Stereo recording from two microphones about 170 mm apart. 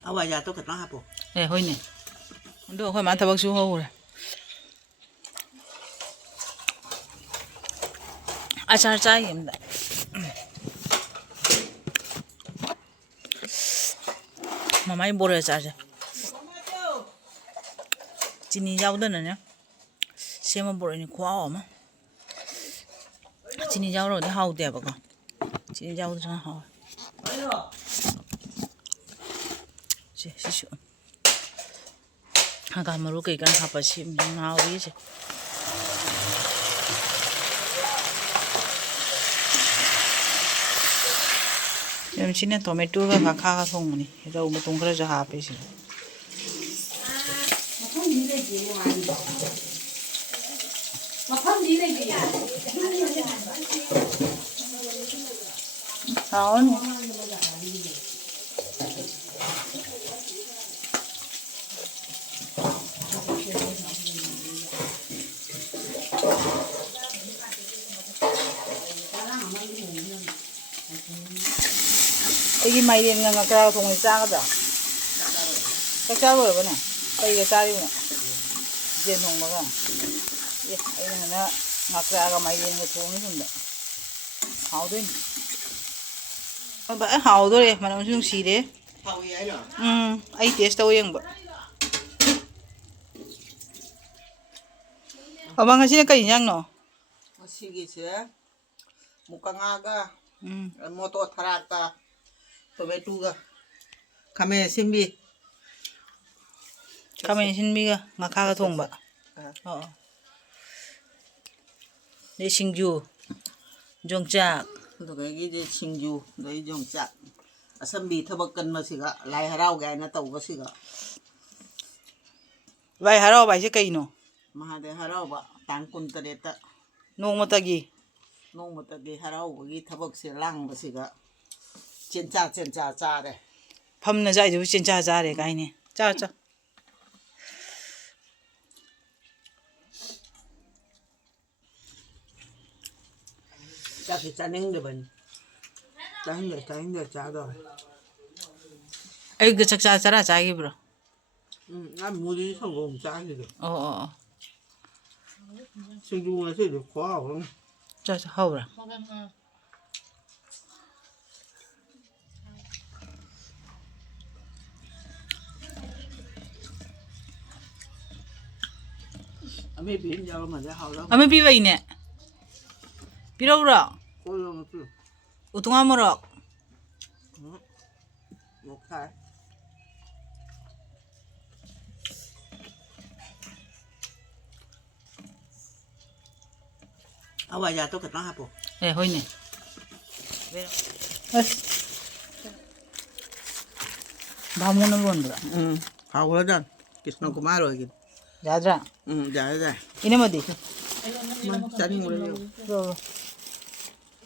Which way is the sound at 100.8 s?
35° left (ahead or behind).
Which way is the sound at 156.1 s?
25° left (ahead or behind).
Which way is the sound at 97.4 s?
30° left (ahead or behind).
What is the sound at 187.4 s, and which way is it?
Speech, 15° left (ahead or behind).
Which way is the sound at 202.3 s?
Centre (ahead or behind).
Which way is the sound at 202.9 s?
40° right (ahead or behind).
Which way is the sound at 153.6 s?
15° right (ahead or behind).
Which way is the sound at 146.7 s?
25° left (ahead or behind).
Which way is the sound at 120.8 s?
5° left (ahead or behind).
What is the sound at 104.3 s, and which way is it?
A man's voice, 60° left (ahead or behind).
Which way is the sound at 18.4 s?
Centre (ahead or behind).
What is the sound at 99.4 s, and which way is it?
Speech, 35° left (ahead or behind).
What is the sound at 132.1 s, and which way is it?
Speech, 25° left (ahead or behind).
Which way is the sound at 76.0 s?
10° right (ahead or behind).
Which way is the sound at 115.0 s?
30° left (ahead or behind).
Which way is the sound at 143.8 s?
35° left (ahead or behind).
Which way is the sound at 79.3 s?
Centre (ahead or behind).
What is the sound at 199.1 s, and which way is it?
Speech, 90° left.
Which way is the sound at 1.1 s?
10° right (ahead or behind).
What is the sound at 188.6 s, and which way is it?
Speech, 10° right (ahead or behind).